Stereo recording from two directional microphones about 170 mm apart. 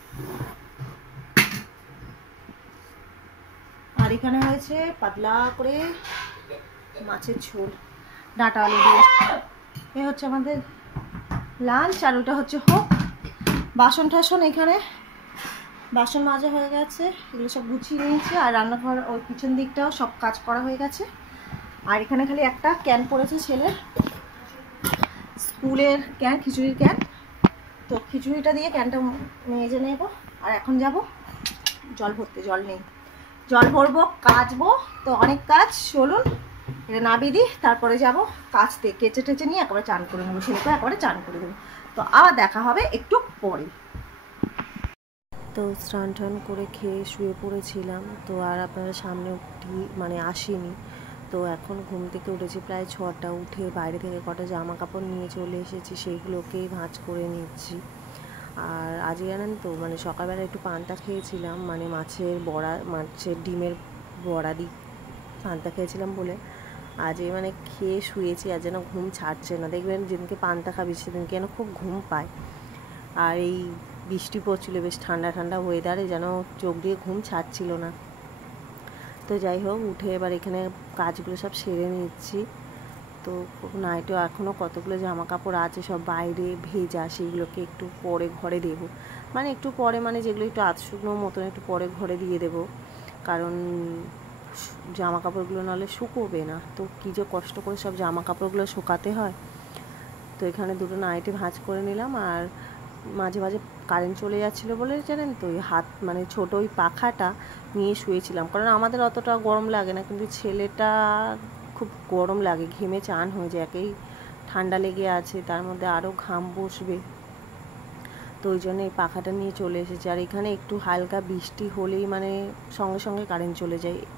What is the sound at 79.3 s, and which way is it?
Speech, 20° right (ahead or behind).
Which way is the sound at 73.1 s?
35° right (ahead or behind).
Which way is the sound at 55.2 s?
20° right (ahead or behind).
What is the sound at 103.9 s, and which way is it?
Speech, 25° right (ahead or behind).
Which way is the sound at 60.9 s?
25° right (ahead or behind).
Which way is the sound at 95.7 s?
20° right (ahead or behind).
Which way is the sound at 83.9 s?
20° right (ahead or behind).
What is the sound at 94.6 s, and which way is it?
Speech, 20° right (ahead or behind).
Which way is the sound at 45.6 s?
40° right (ahead or behind).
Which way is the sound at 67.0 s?
20° right (ahead or behind).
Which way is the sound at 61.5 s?
35° right (ahead or behind).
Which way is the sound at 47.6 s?
35° right (ahead or behind).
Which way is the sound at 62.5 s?
30° right (ahead or behind).